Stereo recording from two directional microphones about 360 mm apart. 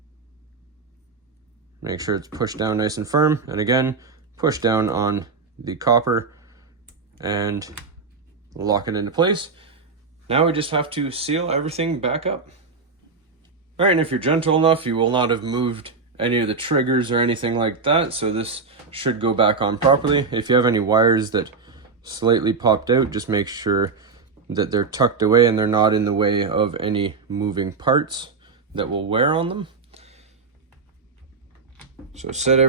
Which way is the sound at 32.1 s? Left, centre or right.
Centre.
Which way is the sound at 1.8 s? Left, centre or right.
Centre.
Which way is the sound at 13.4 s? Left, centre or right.
Centre.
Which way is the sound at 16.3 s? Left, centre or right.
Centre.